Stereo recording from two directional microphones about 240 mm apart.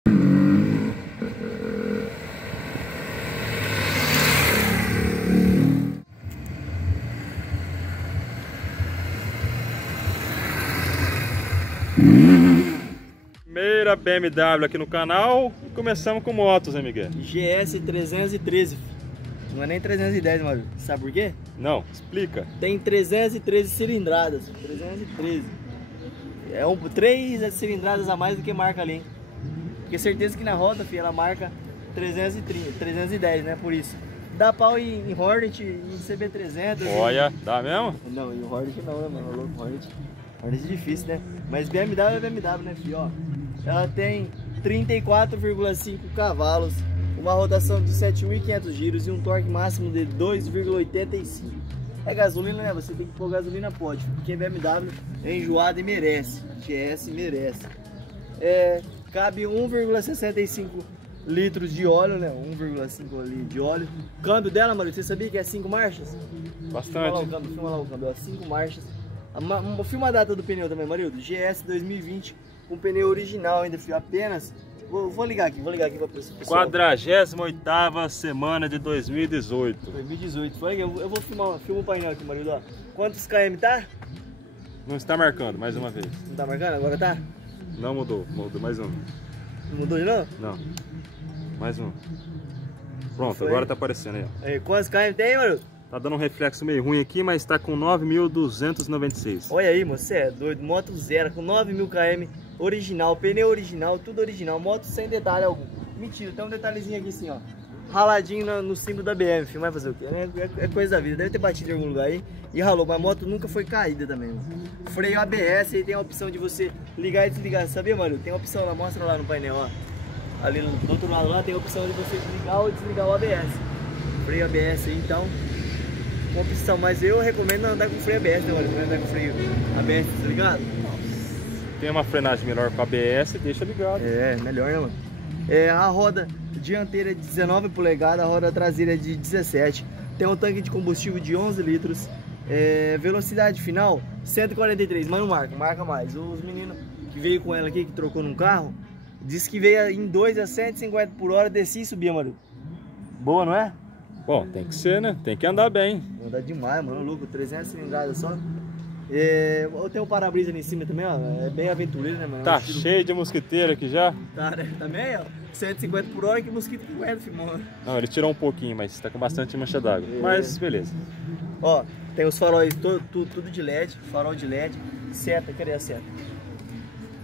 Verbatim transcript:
Primeira B M W aqui no canal e começamos com motos, hein, Miguel? G S trezentos e treze, não é nem trezentos e dez, mas sabe por quê? Não, explica. Tem trezentos e treze cilindradas, trezentos e treze. É um, três cilindradas a mais do que marca ali, hein? Porque certeza que na roda, filho, ela marca trezentos e trinta, trezentos e dez, né? Por isso. Dá pau em, em Hornet, em C B trezentos. Olha, assim. Dá mesmo? Não, em Hornet não, né, mano? Louco, Hornet. Hornet é difícil, né? Mas B M W é B M W, né, filho? Ó, ela tem trinta e quatro vírgula cinco cavalos, uma rotação de sete mil e quinhentos giros e um torque máximo de dois vírgula oitenta e cinco. É gasolina, né? Você tem que pôr gasolina, pode, porque B M W é enjoado e merece. G S merece. É, cabe um vírgula sessenta e cinco litros de óleo, né? um vírgula cinco litros de óleo. O câmbio dela, mano, você sabia que é cinco marchas? Bastante. Filma lá o câmbio, filma lá o câmbio, ó, cinco marchas. Uma, filma a data do pneu também, Marildo. G S dois mil e vinte, com pneu original ainda, filho. Apenas. Vou, vou ligar aqui, vou ligar aqui pra pessoa. quadragésima oitava semana de dois mil e dezoito. dois mil e dezoito. Eu, eu vou filmar, filma o painel aqui, Marildo. Ó. Quantos km tá? Não está marcando, mais uma vez. Não tá marcando? Agora tá? Não mudou, mudou mais um. Não mudou de novo? Não. Mais um. Pronto, agora tá aparecendo aí, ó. Aí, quantos km tem, Marildo? Tá dando um reflexo meio ruim aqui, mas tá com nove mil duzentos e noventa e seis. Olha aí, moço, você é doido. Moto zero, com nove mil km, original, pneu original, tudo original. Moto sem detalhe algum. Mentira, tem um detalhezinho aqui assim, ó. Raladinho no, no símbolo da B M, filho. Vai fazer o quê? É, é, é coisa da vida. Deve ter batido em algum lugar aí e ralou. Mas a moto nunca foi caída também, mano. Freio A B S, aí tem a opção de você ligar e desligar. Sabia, mano? Tem a opção lá, mostra lá no painel, ó. Ali no, do outro lado lá tem a opção de você ligar ou desligar o A B S. Freio A B S aí, então. Uma opção, mas eu recomendo andar com freio A B S, né, mano? Andar com freio A B S desligado. Tem uma frenagem melhor com a A B S, deixa ligado. É, melhor, né, mano? É, a roda dianteira é de dezenove polegadas, a roda traseira é de dezessete. Tem um tanque de combustível de onze litros. É, velocidade final, cento e quarenta e três, mas não marca, marca mais. Os meninos que veio com ela aqui, que trocou num carro, disse que veio em dois a cento e cinquenta por hora, descia e subia, mano. Boa, não é? Bom, tem que ser, né? Tem que andar bem. Andar demais, mano, louco, trezentas cilindradas só. É, tem um para-brisa ali em cima também, ó. É bem aventureiro, né, mano? Tá estilo... cheio de mosquiteiro aqui já. Tá, né? Também, ó. cento e cinquenta por hora, que mosquito que aguenta, filmando. Não, ele tirou um pouquinho, mas tá com bastante mancha d'água. É. Mas, beleza. Ó, tem os faróis todo, tudo, tudo de L E D, farol de L E D, seta, cadê a seta?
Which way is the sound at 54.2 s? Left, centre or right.
Right.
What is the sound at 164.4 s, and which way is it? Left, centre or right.
Speech, left.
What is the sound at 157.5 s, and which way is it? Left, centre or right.
Speech, centre.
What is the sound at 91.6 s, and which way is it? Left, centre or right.
Speech, centre.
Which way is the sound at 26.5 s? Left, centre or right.
Left.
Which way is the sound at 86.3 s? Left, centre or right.
Right.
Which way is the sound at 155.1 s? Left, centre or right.
Left.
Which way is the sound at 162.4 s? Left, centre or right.
Centre.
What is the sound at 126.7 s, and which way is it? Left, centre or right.
Speech, right.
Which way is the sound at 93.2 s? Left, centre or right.
Centre.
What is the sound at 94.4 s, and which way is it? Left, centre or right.
Speech, right.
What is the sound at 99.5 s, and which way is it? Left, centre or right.
Speech, right.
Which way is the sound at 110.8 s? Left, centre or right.
Left.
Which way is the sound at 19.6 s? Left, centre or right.
Left.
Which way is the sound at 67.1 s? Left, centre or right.
Right.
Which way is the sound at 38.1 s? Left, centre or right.
Left.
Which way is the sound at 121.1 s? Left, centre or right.
Left.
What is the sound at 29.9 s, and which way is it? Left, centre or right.
Speech, left.